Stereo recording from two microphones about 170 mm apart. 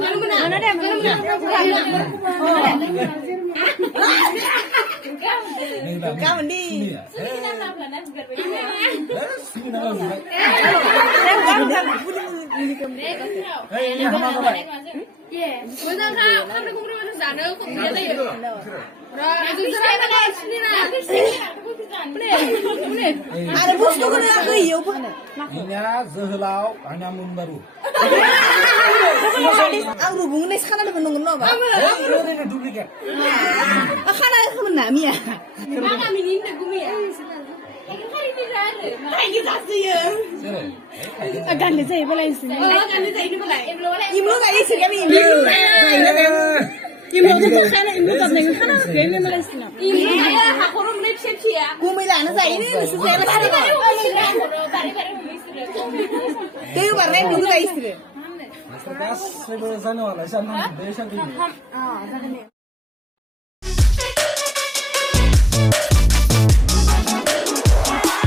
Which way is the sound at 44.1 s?
35° right (ahead or behind).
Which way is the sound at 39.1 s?
40° left (ahead or behind).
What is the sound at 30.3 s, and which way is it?
Speech, 30° right (ahead or behind).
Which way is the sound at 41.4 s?
40° left (ahead or behind).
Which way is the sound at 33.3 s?
60° left (ahead or behind).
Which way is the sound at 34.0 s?
30° right (ahead or behind).